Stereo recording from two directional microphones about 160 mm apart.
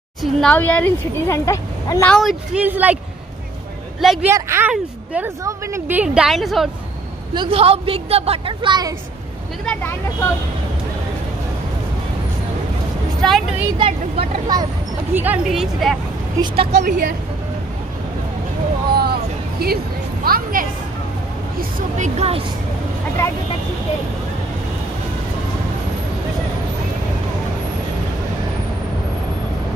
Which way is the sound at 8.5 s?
25° right (ahead or behind).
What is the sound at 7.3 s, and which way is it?
Speech, 35° right (ahead or behind).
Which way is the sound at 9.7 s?
10° left (ahead or behind).